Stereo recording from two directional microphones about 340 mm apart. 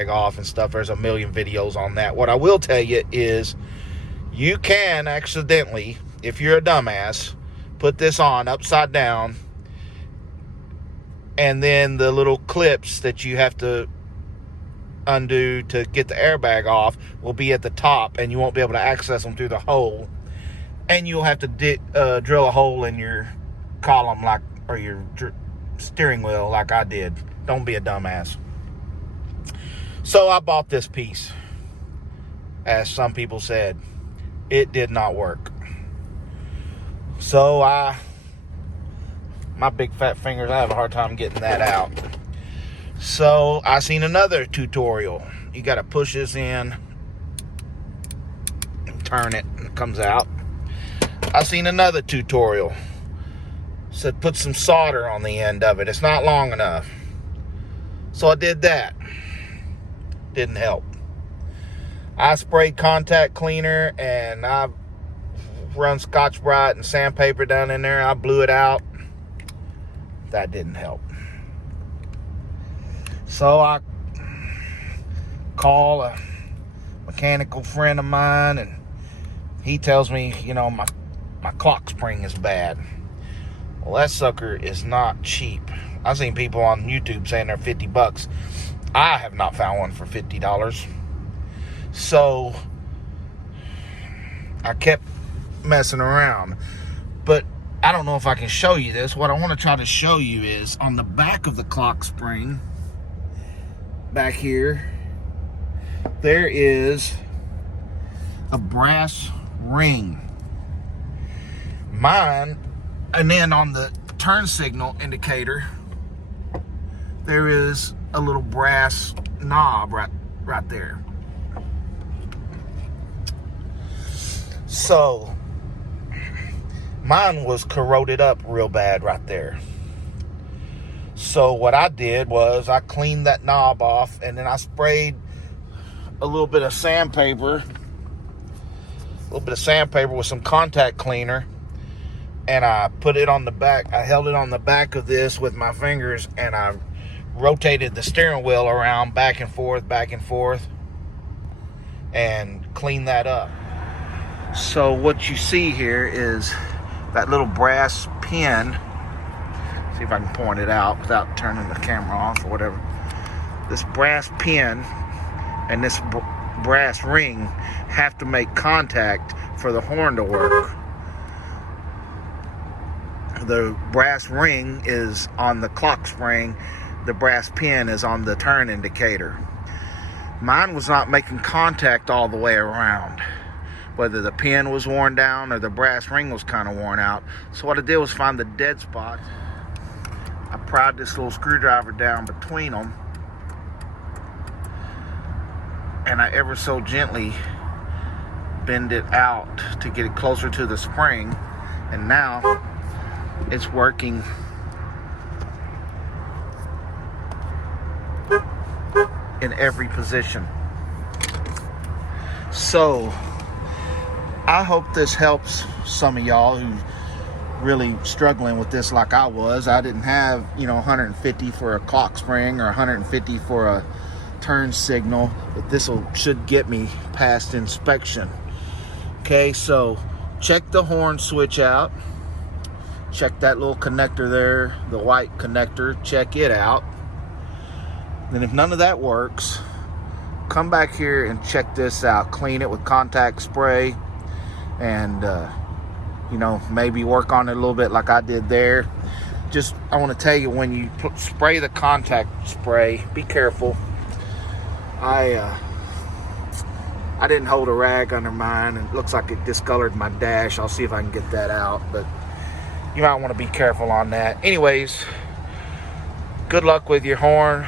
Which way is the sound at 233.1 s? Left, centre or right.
Right.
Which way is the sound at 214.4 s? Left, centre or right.
Centre.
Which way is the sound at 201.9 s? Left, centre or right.
Centre.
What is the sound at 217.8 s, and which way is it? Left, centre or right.
Speech, centre.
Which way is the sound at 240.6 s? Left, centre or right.
Centre.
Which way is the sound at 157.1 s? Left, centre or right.
Centre.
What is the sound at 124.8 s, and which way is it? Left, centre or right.
Speech, centre.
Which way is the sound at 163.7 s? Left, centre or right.
Centre.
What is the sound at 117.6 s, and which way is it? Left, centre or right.
Speech, centre.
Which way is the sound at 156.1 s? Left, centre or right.
Centre.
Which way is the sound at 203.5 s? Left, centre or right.
Centre.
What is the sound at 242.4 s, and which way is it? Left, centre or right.
Speech, right.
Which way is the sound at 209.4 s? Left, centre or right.
Centre.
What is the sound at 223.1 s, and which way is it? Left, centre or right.
Speech, centre.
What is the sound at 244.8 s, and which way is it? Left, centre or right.
Speech, right.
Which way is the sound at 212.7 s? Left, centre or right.
Centre.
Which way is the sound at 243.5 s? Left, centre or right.
Centre.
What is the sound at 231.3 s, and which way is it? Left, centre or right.
Speech, centre.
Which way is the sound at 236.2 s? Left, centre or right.
Centre.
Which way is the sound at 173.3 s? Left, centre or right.
Centre.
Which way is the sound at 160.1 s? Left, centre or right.
Centre.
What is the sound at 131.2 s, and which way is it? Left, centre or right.
Speech, centre.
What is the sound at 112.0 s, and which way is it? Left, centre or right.
Speech, centre.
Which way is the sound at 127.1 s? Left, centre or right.
Centre.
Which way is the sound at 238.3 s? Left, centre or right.
Centre.